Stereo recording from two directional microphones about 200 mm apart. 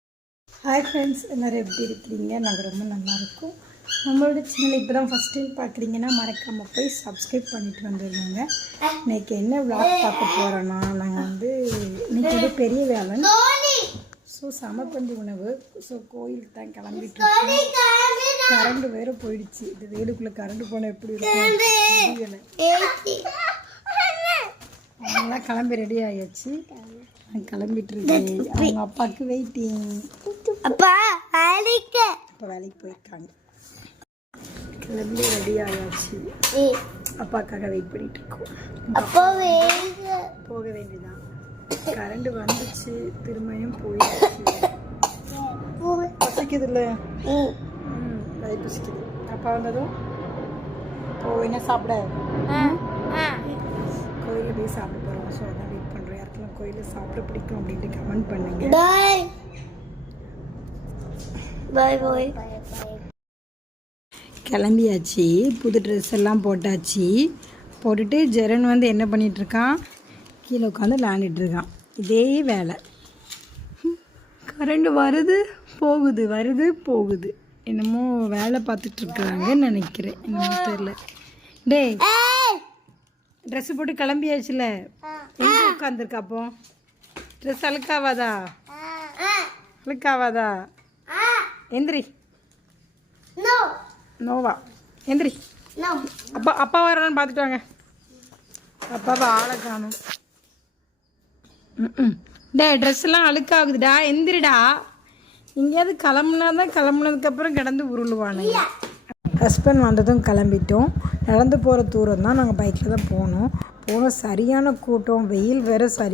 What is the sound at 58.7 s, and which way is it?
Child singing, 30° right (ahead or behind).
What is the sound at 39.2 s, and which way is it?
Cough, 20° right (ahead or behind).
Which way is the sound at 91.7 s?
10° left (ahead or behind).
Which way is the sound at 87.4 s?
5° left (ahead or behind).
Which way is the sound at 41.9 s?
5° right (ahead or behind).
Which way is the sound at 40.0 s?
20° right (ahead or behind).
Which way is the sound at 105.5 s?
20° left (ahead or behind).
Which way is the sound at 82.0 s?
20° right (ahead or behind).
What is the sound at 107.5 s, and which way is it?
Speech, centre (ahead or behind).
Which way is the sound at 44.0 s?
20° right (ahead or behind).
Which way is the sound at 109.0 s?
20° left (ahead or behind).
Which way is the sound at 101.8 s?
15° left (ahead or behind).